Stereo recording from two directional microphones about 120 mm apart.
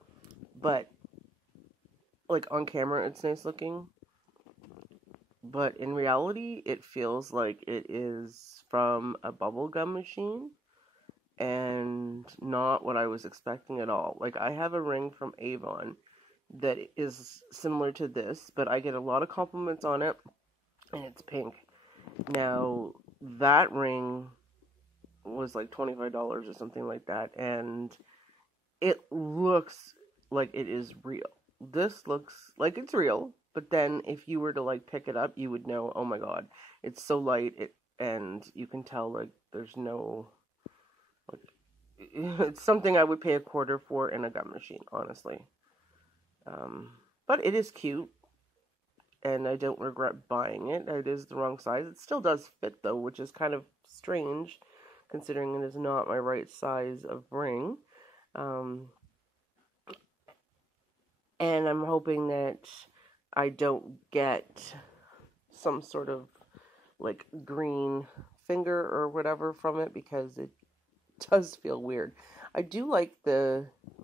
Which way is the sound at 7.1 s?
30° right (ahead or behind).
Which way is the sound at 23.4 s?
25° right (ahead or behind).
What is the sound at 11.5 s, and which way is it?
Speech, 45° right (ahead or behind).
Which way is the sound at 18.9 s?
35° right (ahead or behind).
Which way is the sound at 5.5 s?
45° right (ahead or behind).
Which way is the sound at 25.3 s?
30° right (ahead or behind).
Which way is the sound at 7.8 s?
40° right (ahead or behind).